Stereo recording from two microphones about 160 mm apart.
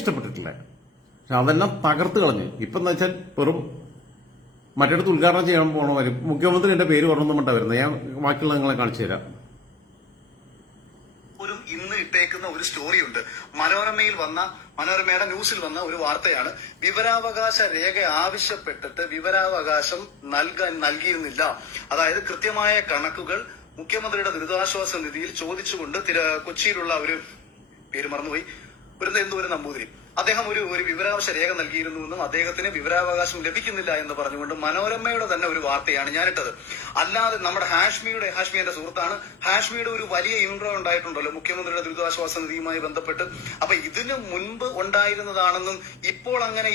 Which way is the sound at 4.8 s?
25° right (ahead or behind).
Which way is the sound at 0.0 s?
20° right (ahead or behind).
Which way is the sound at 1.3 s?
20° right (ahead or behind).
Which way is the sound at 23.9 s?
10° left (ahead or behind).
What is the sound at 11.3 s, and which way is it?
A man's voice, 20° left (ahead or behind).